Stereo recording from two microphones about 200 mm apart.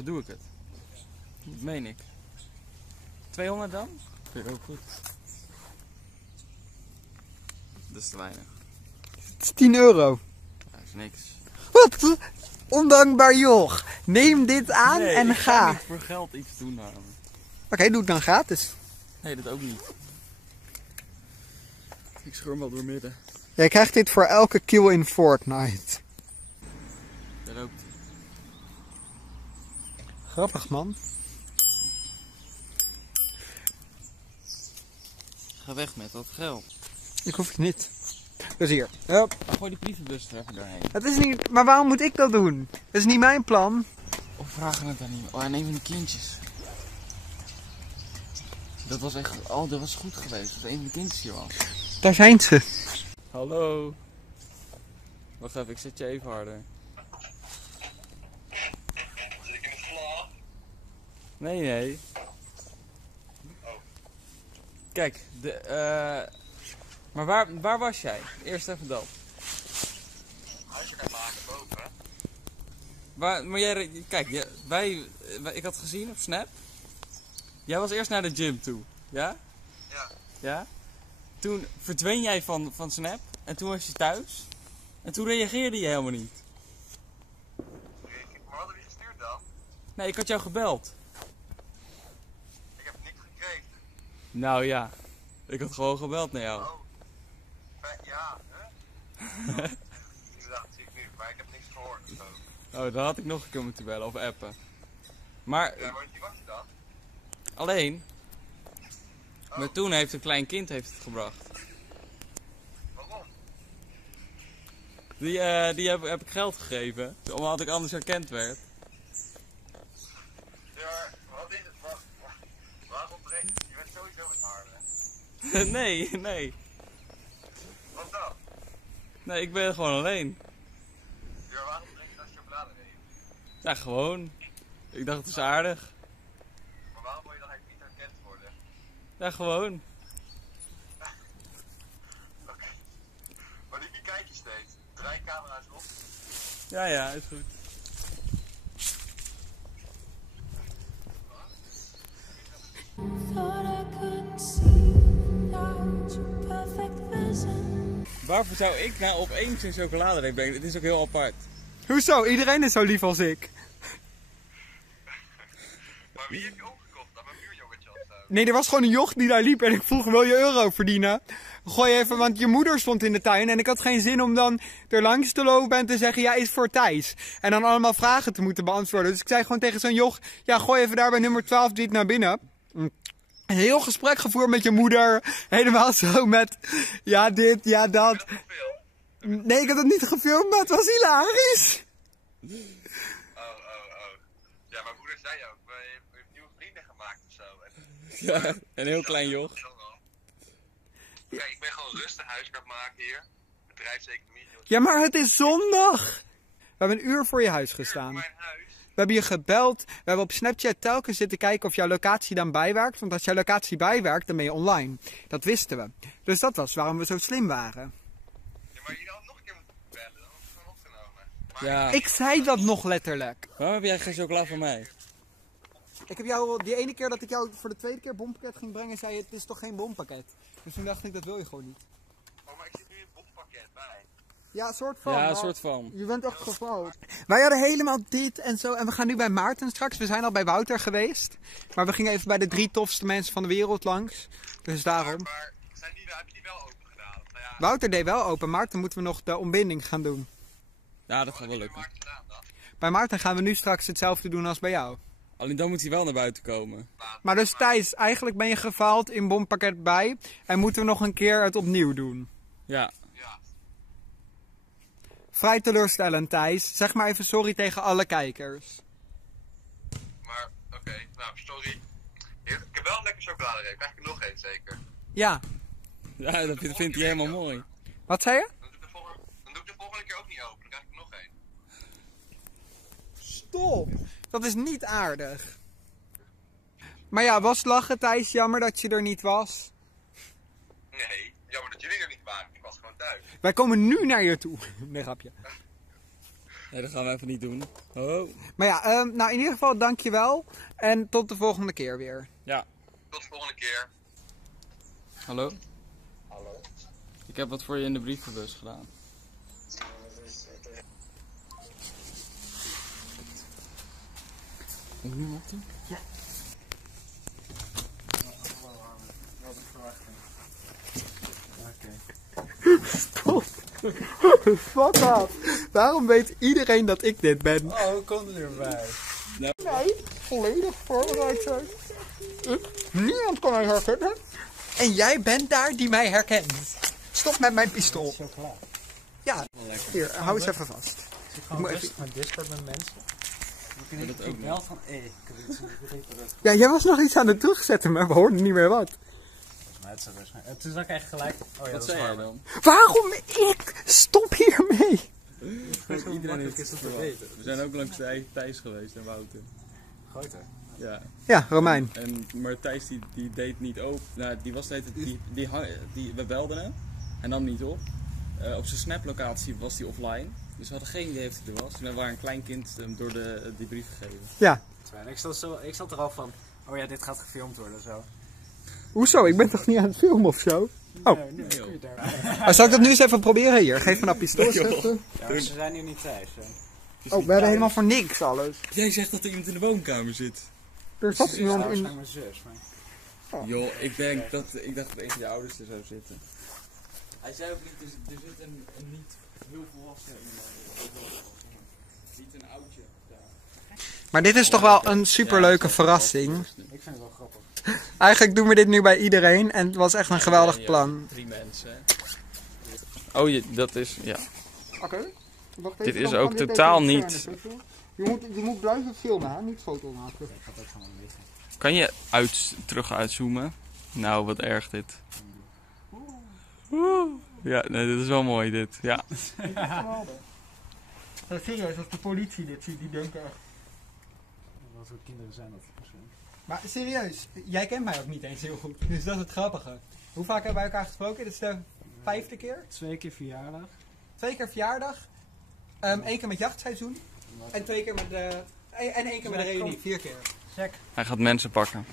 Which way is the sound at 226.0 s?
10° left (ahead or behind).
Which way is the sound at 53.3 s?
5° left (ahead or behind).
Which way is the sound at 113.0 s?
15° right (ahead or behind).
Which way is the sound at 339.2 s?
Centre (ahead or behind).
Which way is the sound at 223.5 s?
50° right (ahead or behind).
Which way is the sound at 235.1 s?
50° right (ahead or behind).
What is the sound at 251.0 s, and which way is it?
A man's voice, 65° right (ahead or behind).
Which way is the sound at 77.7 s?
Centre (ahead or behind).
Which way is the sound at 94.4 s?
5° left (ahead or behind).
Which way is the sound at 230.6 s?
40° left (ahead or behind).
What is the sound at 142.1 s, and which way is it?
Dog, 20° right (ahead or behind).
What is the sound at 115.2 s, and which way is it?
Speech, centre (ahead or behind).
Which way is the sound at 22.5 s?
10° right (ahead or behind).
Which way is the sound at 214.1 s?
10° left (ahead or behind).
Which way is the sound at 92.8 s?
20° right (ahead or behind).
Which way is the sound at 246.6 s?
Centre (ahead or behind).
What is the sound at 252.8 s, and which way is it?
Speech, centre (ahead or behind).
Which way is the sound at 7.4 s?
5° right (ahead or behind).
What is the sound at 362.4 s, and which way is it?
Speech, 65° right (ahead or behind).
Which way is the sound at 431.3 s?
5° right (ahead or behind).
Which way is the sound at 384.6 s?
45° right (ahead or behind).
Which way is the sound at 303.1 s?
Centre (ahead or behind).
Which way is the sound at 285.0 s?
5° left (ahead or behind).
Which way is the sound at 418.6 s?
20° right (ahead or behind).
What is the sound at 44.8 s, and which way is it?
Speech, centre (ahead or behind).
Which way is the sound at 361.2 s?
5° left (ahead or behind).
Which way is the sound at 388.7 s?
55° right (ahead or behind).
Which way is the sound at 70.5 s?
20° right (ahead or behind).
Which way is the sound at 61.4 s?
5° right (ahead or behind).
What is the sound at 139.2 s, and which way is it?
Speech, 5° left (ahead or behind).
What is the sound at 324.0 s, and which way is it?
Speech, 5° left (ahead or behind).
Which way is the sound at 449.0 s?
20° left (ahead or behind).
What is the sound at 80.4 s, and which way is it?
Speech, 5° left (ahead or behind).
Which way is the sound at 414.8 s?
15° right (ahead or behind).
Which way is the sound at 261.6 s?
10° left (ahead or behind).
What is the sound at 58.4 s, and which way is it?
Telephone, 40° right (ahead or behind).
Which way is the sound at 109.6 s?
Centre (ahead or behind).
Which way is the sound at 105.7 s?
15° right (ahead or behind).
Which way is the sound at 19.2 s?
20° right (ahead or behind).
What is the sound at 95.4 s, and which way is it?
Speech, centre (ahead or behind).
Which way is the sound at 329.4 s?
55° right (ahead or behind).